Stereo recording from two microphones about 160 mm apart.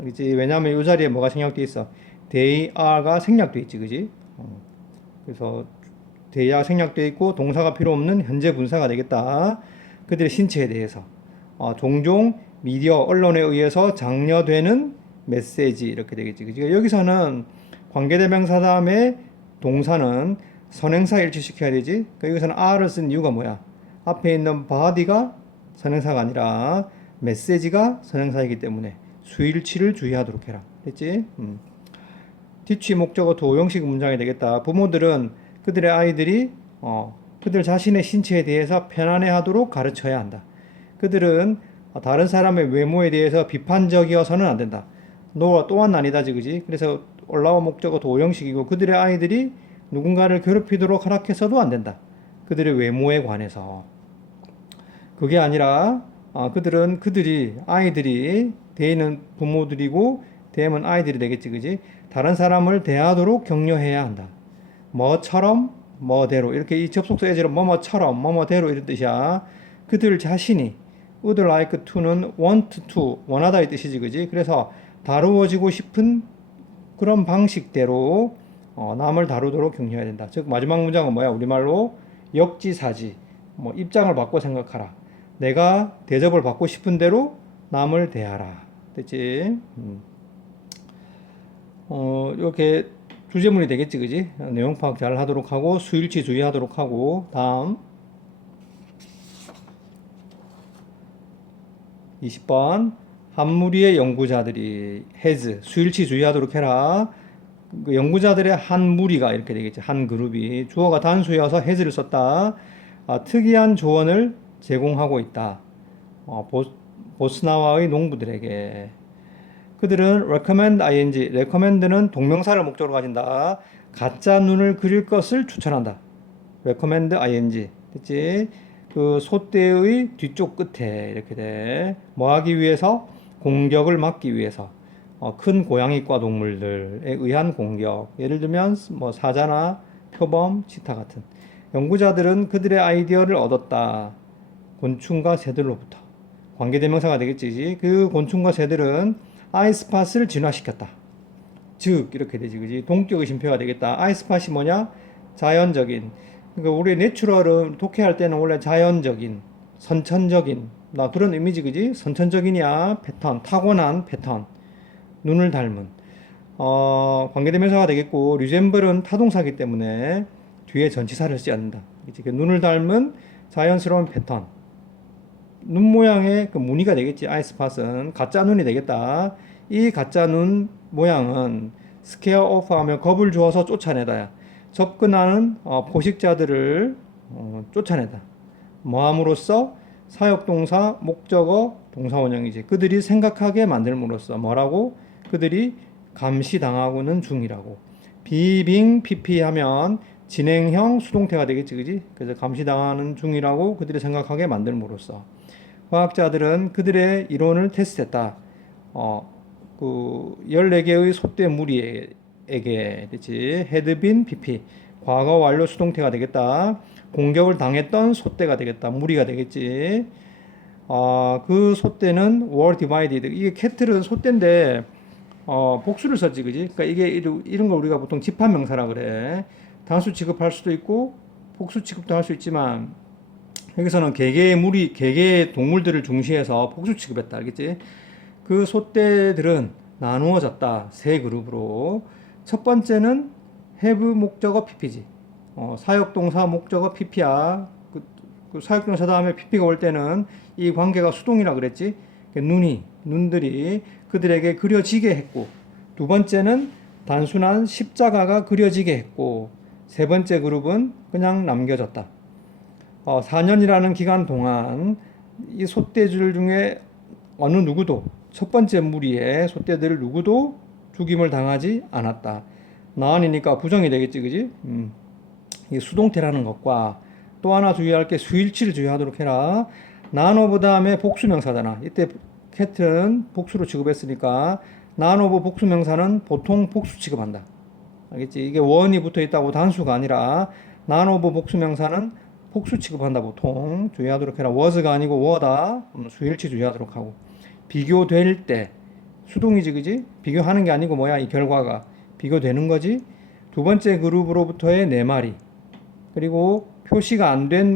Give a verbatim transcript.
그치? 왜냐면 이 자리에 뭐가 생략돼 있어? they are가 생략돼 있지, 그지? 어. 그래서 they are 생략돼 있고 동사가 필요 없는 현재 분사가 되겠다. 그들의 신체에 대해서 어, 종종 미디어 언론에 의해서 장려되는 메시지 이렇게 되겠지, 그지? 여기서는 관계대명사 다음에 동사는 선행사 일치시켜야 되지. 그러니까 여기서는 are를 쓴 이유가 뭐야? 앞에 있는 body가 선행사가 아니라 메시지가 선행사이기 때문에 수일치를 주의하도록 해라. 됐지? 음. teach 목적어 도형식 문장이 되겠다. 부모들은 그들의 아이들이 어, 그들 자신의 신체에 대해서 편안해하도록 가르쳐야 한다. 그들은 다른 사람의 외모에 대해서 비판적이어서는 안 된다. 너 또한 아니다지, 그지? 그래서 올라온 목적어 도형식이고 그들의 아이들이 누군가를 괴롭히도록 허락해서도 안 된다. 그들의 외모에 관해서. 그게 아니라 어, 그들은 그들이 아이들이 대인은 부모들이고 대면 아이들이 되겠지, 그지? 다른 사람을 대하도록 격려해야 한다. 뭐처럼 뭐대로 이렇게 이 접속사 예제로 뭐뭐처럼 뭐뭐대로 이런 뜻이야. 그들 자신이 would like to는 want to 원하다 이 뜻이지, 그지? 그래서 다루어지고 싶은 그런 방식대로 어, 남을 다루도록 격려해야 된다. 즉 마지막 문장은 뭐야? 우리말로 역지사지. 뭐 입장을 바꿔 생각하라. 내가 대접을 받고 싶은 대로 남을 대하라. 됐지? 음. 어, 이렇게 주제문이 되겠지, 그지? 내용 파악 잘 하도록 하고 수일치 주의하도록 하고. 다음 이십 번 한 무리의 연구자들이 has 수일치 주의하도록 해라. 그 연구자들의 한 무리가 이렇게 되겠지. 한 그룹이 주어가 단수여서 has를 썼다. 아, 특이한 조언을 제공하고 있다. 어, 보, 보스나와의 농부들에게. 그들은 recommend ing, recommend는 동명사를 목적으로 가진다. 가짜 눈을 그릴 것을 추천한다. recommend ing. 됐지? 그 소떼의 뒤쪽 끝에 이렇게 돼. 뭐 하기 위해서? 공격을 막기 위해서. 어, 큰 고양이과 동물들에 의한 공격. 예를 들면 뭐 사자나 표범, 치타 같은. 연구자들은 그들의 아이디어를 얻었다. 곤충과 새들로부터. 관계대명사가 되겠지. 그 곤충과 새들은 아이스팟을 진화시켰다. 즉 이렇게 되지, 그지? 동격의 심표가 되겠다. 아이스팟이 뭐냐? 자연적인. 그러니까 우리 내추럴은 독해할 때는 원래 자연적인, 선천적인 나 그런 의미지, 그지? 선천적인이야 패턴, 타고난 패턴, 눈을 닮은. 어, 관계대명사가 되겠고, 리sem블은 타동사이기 때문에 뒤에 전치사를 쓰지 않는다. 이제 눈을 닮은 자연스러운 패턴. 눈 모양의 그 무늬가 되겠지. 아이스팟은 가짜 눈이 되겠다. 이 가짜 눈 모양은 scare off 하면 겁을 주어서 쫓아내다야. 접근하는 어, 포식자들을 어, 쫓아내다. 뭐함으로써? 사역동사, 목적어, 동사원형이지. 그들이 생각하게 만들므로써 뭐라고? 그들이 감시당하고는 중이라고. 비빙 피피 하면 진행형 수동태가 되겠지, 그지? 그래서 감시당하는 중이라고 그들이 생각하게 만들므로써. 과학자들은 그들의 이론을 테스트했다. 어, 그 열네 개의 솥대 무리에게, 그치? had been 피피. 과거 완료 수동태가 되겠다. 공격을 당했던 솥대가 되겠다. 무리가 되겠지. 어, 그 솥대는 were divided. 이게 캐틀은 솥대인데, 어, 복수를 썼지, 그지? 그러니까 이게 이런, 이런 걸 우리가 보통 집합명사라 그래. 단수 취급할 수도 있고, 복수 취급도 할 수 있지만, 여기서는 개개의 무리, 개개의 동물들을 중시해서 복수 취급했다. 알겠지? 그 솥대들은 나누어졌다. 세 그룹으로. 첫 번째는 have 목적어 피피지. 어, 사역동사 목적어 피피야. 그, 그 사역동사 다음에 피피가 올 때는 이 관계가 수동이라 그랬지. 눈이, 눈들이 그들에게 그려지게 했고, 두 번째는 단순한 십자가가 그려지게 했고, 세 번째 그룹은 그냥 남겨졌다. 어, 사 년이라는 기간 동안 이 솥대들 중에 어느 누구도, 첫 번째 무리의 솥대들 누구도 죽임을 당하지 않았다. 나은이니까 부정이 되겠지, 그지? 음. 이 수동태라는 것과 또 하나 주의할 게 수일치를 주의하도록 해라. none of 다음에 복수명사잖아. 이때 cat은 복수로 취급했으니까 none of 복수명사는 보통 복수 취급한다. 알겠지? 이게 원이 붙어 있다고 단수가 아니라 none of 복수명사는 복수 취급한다. 보통 주의하도록 해라. was가 아니고 were다. 수일치 주의하도록 하고. 비교될 때 수동이지, 그지? 비교하는 게 아니고 뭐야? 이 결과가 비교되는 거지. 두 번째 그룹으로부터의 네 마리. 그리고 표시가 안 된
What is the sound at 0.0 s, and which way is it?
Speech, 50° left (ahead or behind).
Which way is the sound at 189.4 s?
50° left (ahead or behind).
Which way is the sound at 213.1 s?
55° left (ahead or behind).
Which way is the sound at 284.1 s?
50° left (ahead or behind).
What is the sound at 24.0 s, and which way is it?
Speech, 50° left (ahead or behind).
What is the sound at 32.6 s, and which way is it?
Speech, 50° left (ahead or behind).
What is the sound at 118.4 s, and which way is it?
A man's voice, 50° left (ahead or behind).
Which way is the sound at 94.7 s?
50° left (ahead or behind).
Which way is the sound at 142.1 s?
45° left (ahead or behind).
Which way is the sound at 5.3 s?
50° left (ahead or behind).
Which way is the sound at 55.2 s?
50° left (ahead or behind).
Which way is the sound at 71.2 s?
50° left (ahead or behind).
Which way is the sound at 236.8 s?
55° left (ahead or behind).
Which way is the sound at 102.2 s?
45° left (ahead or behind).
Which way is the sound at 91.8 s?
45° left (ahead or behind).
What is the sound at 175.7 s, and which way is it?
Speech, 50° left (ahead or behind).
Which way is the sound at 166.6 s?
55° left (ahead or behind).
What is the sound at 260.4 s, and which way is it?
Speech, 50° left (ahead or behind).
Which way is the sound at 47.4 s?
50° left (ahead or behind).